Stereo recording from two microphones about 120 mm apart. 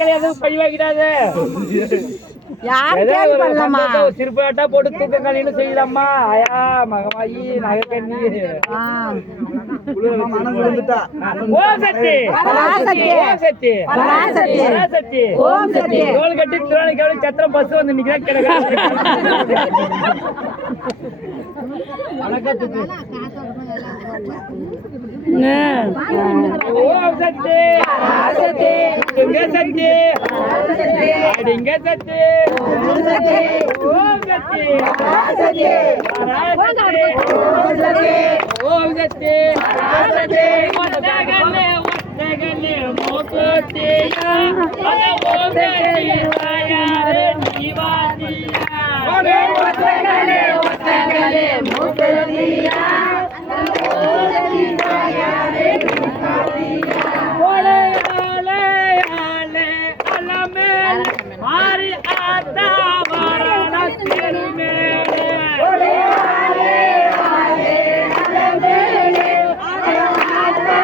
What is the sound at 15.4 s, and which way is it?
Speech, 10° left (ahead or behind).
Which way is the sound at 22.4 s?
30° left (ahead or behind).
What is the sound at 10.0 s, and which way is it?
A man's voice, 55° left (ahead or behind).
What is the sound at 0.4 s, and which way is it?
A man's voice, 45° left (ahead or behind).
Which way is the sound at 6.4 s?
60° left (ahead or behind).